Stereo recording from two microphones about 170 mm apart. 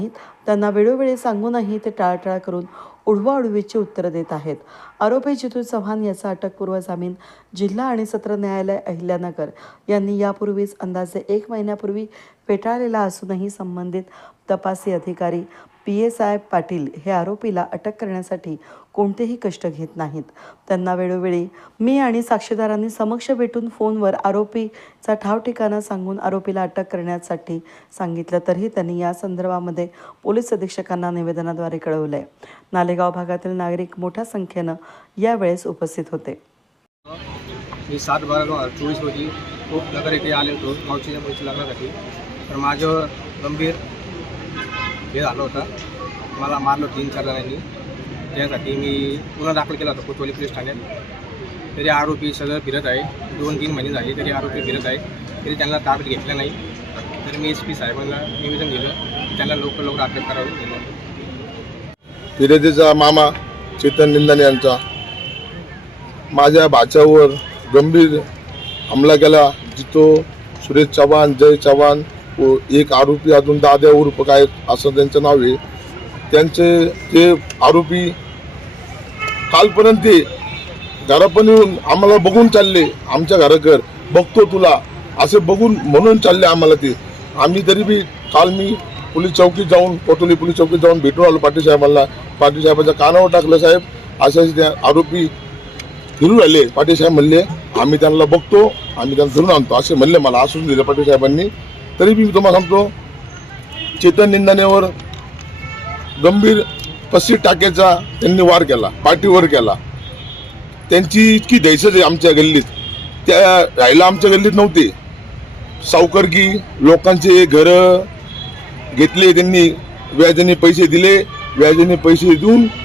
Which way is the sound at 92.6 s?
35° left (ahead or behind).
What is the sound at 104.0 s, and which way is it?
A man's voice, 35° left (ahead or behind).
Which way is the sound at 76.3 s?
30° left (ahead or behind).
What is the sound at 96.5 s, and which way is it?
A man's voice, 35° left (ahead or behind).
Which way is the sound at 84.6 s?
35° left (ahead or behind).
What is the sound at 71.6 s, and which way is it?
A man's voice, 10° left (ahead or behind).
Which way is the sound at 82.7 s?
35° left (ahead or behind).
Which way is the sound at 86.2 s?
35° left (ahead or behind).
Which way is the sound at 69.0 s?
30° left (ahead or behind).